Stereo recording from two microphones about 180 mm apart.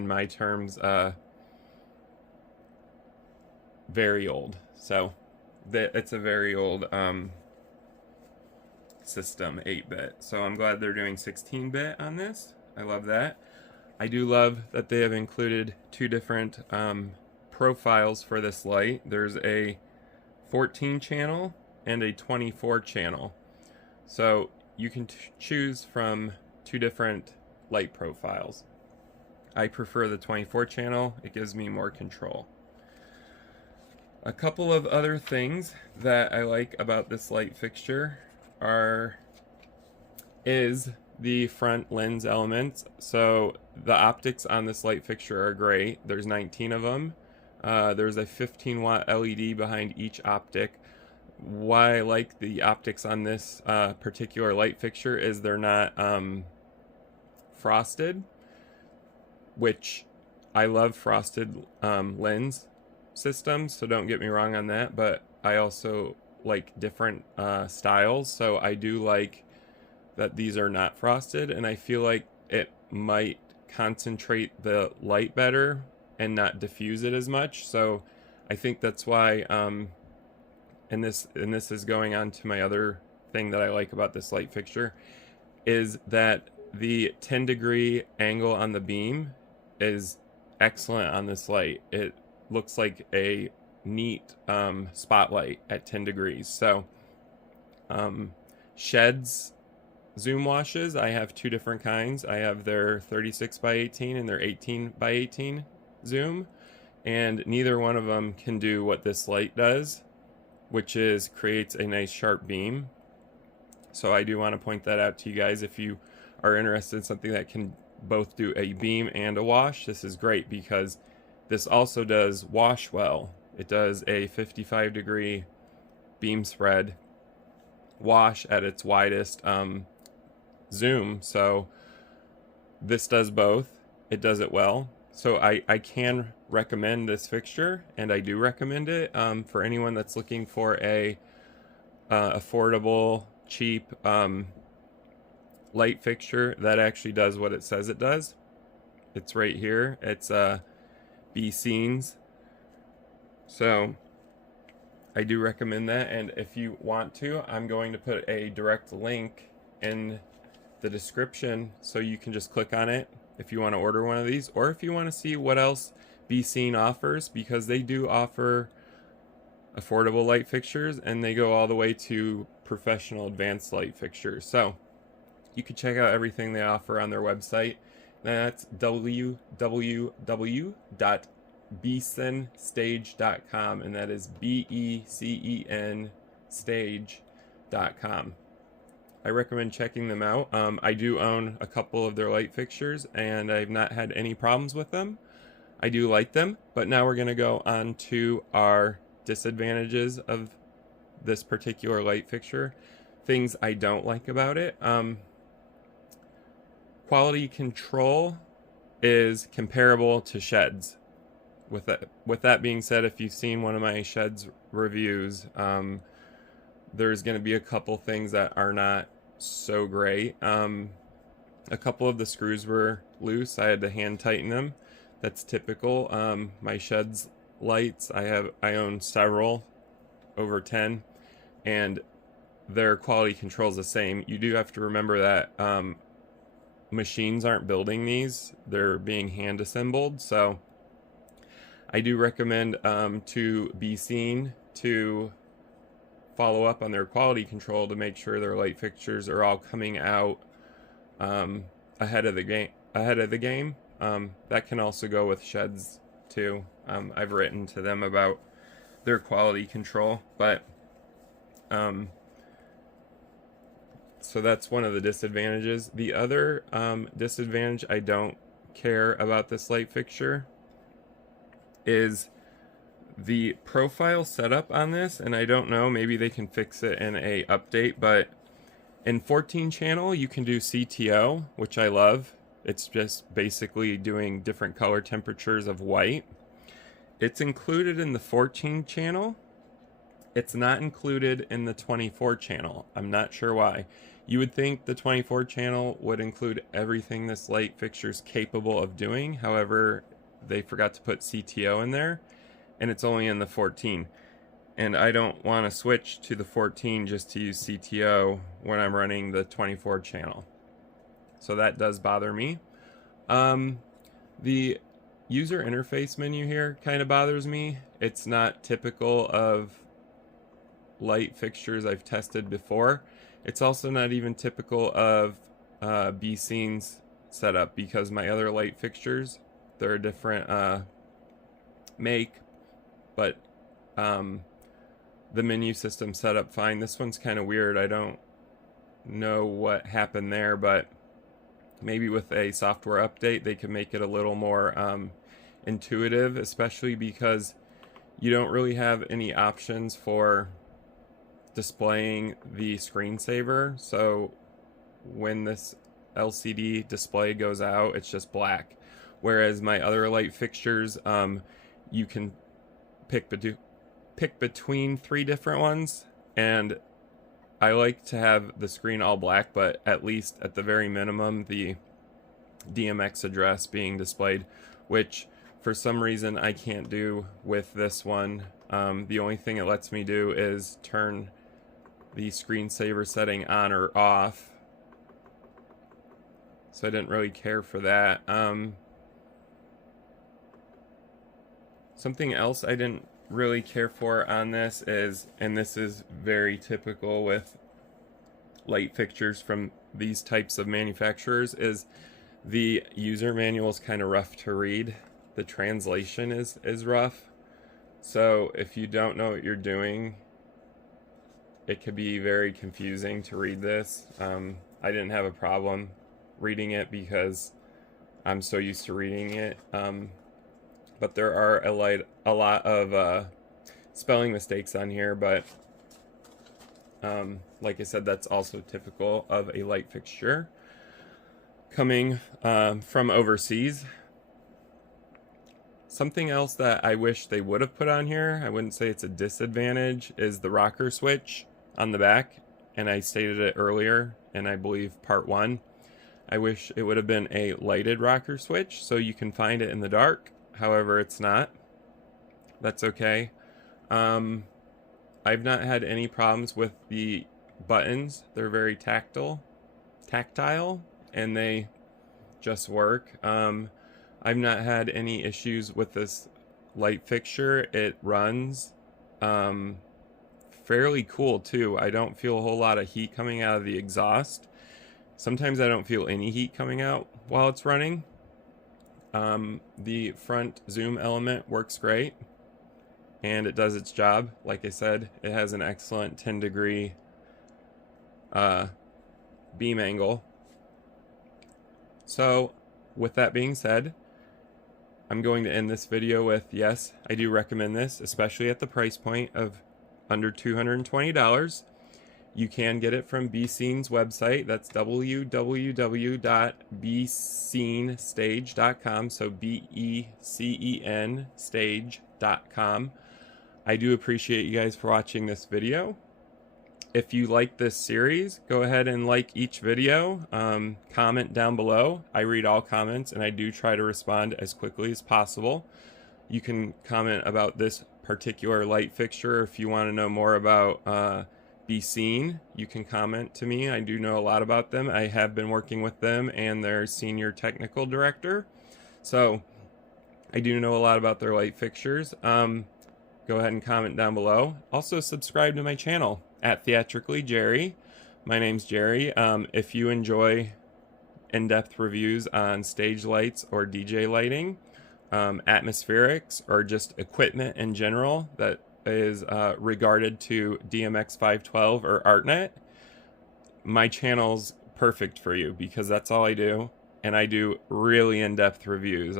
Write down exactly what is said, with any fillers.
in my terms, uh, very old. So the, it's a very old um, system, eight bit. So I'm glad they're doing sixteen bit on this. I love that. I do love that they have included two different um, profiles for this light. There's a fourteen channel and a twenty-four channel. So you can t choose from two different light profiles. I prefer the twenty-four channel. It gives me more control. A couple of other things that I like about this light fixture are is the front lens elements. So the optics on this light fixture are great. There's nineteen of them. Uh, there's a fifteen watt L E D behind each optic. Why I like the optics on this uh, particular light fixture is they're not um, frosted, which I love frosted um, lens systems, so don't get me wrong on that, but I also like different uh, styles, so I do like that these are not frosted, and I feel like it might concentrate the light better and not diffuse it as much. So I think that's why um, and this and this is going on to my other thing that I like about this light fixture, is that the ten degree angle on the beam is excellent on this light. It looks like a neat um, spotlight at ten degrees. So um, Shed's zoom washes, I have two different kinds. I have their thirty-six by eighteen and their eighteen by eighteen zoom, and neither one of them can do what this light does, which is creates a nice sharp beam. So I do want to point that out to you guys. If you are interested in something that can both do a beam and a wash, this is great, because this also does wash well. It does a fifty-five degree beam spread wash at its widest um, zoom. So this does both. It does it well. So I, I can recommend this fixture, and I do recommend it um, for anyone that's looking for a uh, affordable, cheap um, light fixture that actually does what it says it does. It's right here. It's uh, B-Scenes. So I do recommend that, and if you want to, I'm going to put a direct link in the description so you can just click on it if you want to order one of these, or if you want to see what else B-Scene offers, because they do offer affordable light fixtures and they go all the way to professional advanced light fixtures. So you can check out everything they offer on their website. That's w w w dot beecen stage dot com, and that is B E C E N stage dot com. I recommend checking them out. Um, I do own a couple of their light fixtures, and I've not had any problems with them. I do like them, but now we're going to go on to our disadvantages of this particular light fixture. Things I don't like about it. Um, quality control is comparable to Shed's. With that, with that being said, if you've seen one of my Shed's reviews, um, there's going to be a couple things that are not so great. Um, a couple of the screws were loose. I had to hand tighten them. That's typical. Um, my Shed's lights, I have, I own several, over ten, and their quality control is the same. You do have to remember that um, machines aren't building these; they're being hand assembled. So I do recommend um, to B-Scene to follow up on their quality control to make sure their light fixtures are all coming out um, ahead of the game. Ahead of the game. Um, that can also go with Shed's too. Um, I've written to them about their quality control, but um, so that's one of the disadvantages. The other um, disadvantage I don't care about this light fixture is the profile setup on this, and I don't know, maybe they can fix it in a update, but in fourteen channel you can do C T O, which I love. It's just basically doing different color temperatures of white. It's included in the fourteen channel, It's not included in the twenty-four channel. I'm not sure why. You would think the twenty-four channel would include everything this light fixture is capable of doing. However, they forgot to put C T O in there, and it's only in the fourteen. And I don't want to switch to the fourteen just to use C T O when I'm running the twenty-four channel. So that does bother me. Um, the user interface menu here kind of bothers me. It's not typical of light fixtures I've tested before. It's also not even typical of uh, B-Scene's setup, because my other light fixtures, they're a different uh, make, but um, the menu system set up fine. This one's kind of weird. I don't know what happened there, but maybe with a software update they can make it a little more um, intuitive, especially because you don't really have any options for displaying the screensaver. So when this L C D display goes out, it's just black, whereas my other light fixtures, um, you can pick, be pick between three different ones, and I like to have the screen all black, but at least at the very minimum the D M X address being displayed, which for some reason I can't do with this one. Um, the only thing it lets me do is turn the screensaver setting on or off, so I didn't really care for that. Um, something else I didn't really care for on this is, and this is very typical with light fixtures from these types of manufacturers, is the user manual is kind of rough to read. The translation is is rough, so if you don't know what you're doing, it could be very confusing to read this. Um, I didn't have a problem reading it because I'm so used to reading it. Um, but there are a, light, a lot of uh, spelling mistakes on here, but um, like I said, that's also typical of a light fixture coming um, from overseas. Something else that I wish they would have put on here, I wouldn't say it's a disadvantage, is the rocker switch on the back, and I stated it earlier in I believe part one. I wish it would have been a lighted rocker switch so you can find it in the dark. However, it's not. That's okay. Um, I've not had any problems with the buttons. They're very tactile, tactile, and they just work. Um, I've not had any issues with this light fixture. It runs um, fairly cool too. I don't feel a whole lot of heat coming out of the exhaust. Sometimes I don't feel any heat coming out while it's running. Um, the front zoom element works great, and it does its job. Like I said, it has an excellent ten degree uh, beam angle. So with that being said, I'm going to end this video with, yes, I do recommend this, especially at the price point of under two hundred twenty dollars. You can get it from B-Scene's website. That's w w w dot b scene stage dot com. So B E C E N stage dot com. I do appreciate you guys for watching this video. If you like this series, go ahead and like each video. Um, comment down below. I read all comments, and I do try to respond as quickly as possible. You can comment about this particular light fixture. If you want to know more about uh, B-Scene, you can comment to me. I do know a lot about them. I have been working with them and their senior technical director, so I do know a lot about their light fixtures. Um, go ahead and comment down below. Also subscribe to my channel at Theatrically Jerry. My name's Jerry. Um, if you enjoy in-depth reviews on stage lights or D J lighting, um, atmospherics, or just equipment in general that is uh, regarded to D M X five twelve or ArtNet, my channel's perfect for you, because that's all I do, and I do really in-depth reviews.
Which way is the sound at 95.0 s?
55° left (ahead or behind).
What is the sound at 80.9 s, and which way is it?
Speech, 60° left (ahead or behind).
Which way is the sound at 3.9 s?
50° left (ahead or behind).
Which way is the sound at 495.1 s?
60° left (ahead or behind).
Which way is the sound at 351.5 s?
65° left (ahead or behind).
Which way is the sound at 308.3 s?
75° left (ahead or behind).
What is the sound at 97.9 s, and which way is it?
Speech, 60° left (ahead or behind).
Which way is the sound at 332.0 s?
65° left (ahead or behind).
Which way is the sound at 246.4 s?
60° left (ahead or behind).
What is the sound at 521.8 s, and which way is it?
Speech, 50° left (ahead or behind).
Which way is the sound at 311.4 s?
65° left (ahead or behind).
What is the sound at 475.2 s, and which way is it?
Speech, 55° left (ahead or behind).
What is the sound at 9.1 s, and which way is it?
Speech, 75° left (ahead or behind).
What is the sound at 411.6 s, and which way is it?
Speech, 60° left (ahead or behind).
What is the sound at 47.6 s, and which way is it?
Speech, 60° left (ahead or behind).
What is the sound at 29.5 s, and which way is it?
Speech, 75° left (ahead or behind).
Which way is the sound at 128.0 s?
65° left (ahead or behind).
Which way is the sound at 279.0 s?
65° left (ahead or behind).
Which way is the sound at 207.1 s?
60° left (ahead or behind).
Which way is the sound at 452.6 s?
65° left (ahead or behind).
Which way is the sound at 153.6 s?
75° left (ahead or behind).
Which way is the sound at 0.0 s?
60° left (ahead or behind).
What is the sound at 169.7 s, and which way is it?
Speech, 65° left (ahead or behind).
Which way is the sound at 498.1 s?
45° left (ahead or behind).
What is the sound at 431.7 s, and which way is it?
Speech, 55° left (ahead or behind).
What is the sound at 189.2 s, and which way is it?
Speech, 60° left (ahead or behind).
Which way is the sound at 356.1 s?
60° left (ahead or behind).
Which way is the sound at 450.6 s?
60° left (ahead or behind).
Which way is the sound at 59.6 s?
60° left (ahead or behind).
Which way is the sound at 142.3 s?
50° left (ahead or behind).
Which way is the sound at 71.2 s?
55° left (ahead or behind).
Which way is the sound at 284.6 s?
60° left (ahead or behind).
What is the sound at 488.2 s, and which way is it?
Speech, 60° left (ahead or behind).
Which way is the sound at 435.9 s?
60° left (ahead or behind).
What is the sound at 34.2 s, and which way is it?
Speech, 85° left.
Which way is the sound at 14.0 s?
75° left (ahead or behind).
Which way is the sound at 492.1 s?
60° left (ahead or behind).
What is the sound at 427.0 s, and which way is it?
Speech, 60° left (ahead or behind).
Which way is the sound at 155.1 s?
75° left (ahead or behind).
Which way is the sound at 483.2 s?
60° left (ahead or behind).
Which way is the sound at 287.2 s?
80° left.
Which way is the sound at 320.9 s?
60° left (ahead or behind).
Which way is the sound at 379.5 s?
65° left (ahead or behind).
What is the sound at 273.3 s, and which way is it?
Speech, 85° left.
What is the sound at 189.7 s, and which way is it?
Speech, 60° left (ahead or behind).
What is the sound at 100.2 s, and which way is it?
Speech, 55° left (ahead or behind).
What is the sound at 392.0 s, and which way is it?
Speech, 70° left (ahead or behind).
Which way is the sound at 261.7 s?
80° left.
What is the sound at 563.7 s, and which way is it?
Speech, 55° left (ahead or behind).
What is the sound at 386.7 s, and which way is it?
Speech, 60° left (ahead or behind).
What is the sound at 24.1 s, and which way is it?
Speech, 65° left (ahead or behind).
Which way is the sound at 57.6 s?
60° left (ahead or behind).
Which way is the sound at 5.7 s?
65° left (ahead or behind).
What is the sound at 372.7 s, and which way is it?
Speech, 65° left (ahead or behind).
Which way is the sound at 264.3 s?
65° left (ahead or behind).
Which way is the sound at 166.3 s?
60° left (ahead or behind).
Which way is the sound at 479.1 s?
55° left (ahead or behind).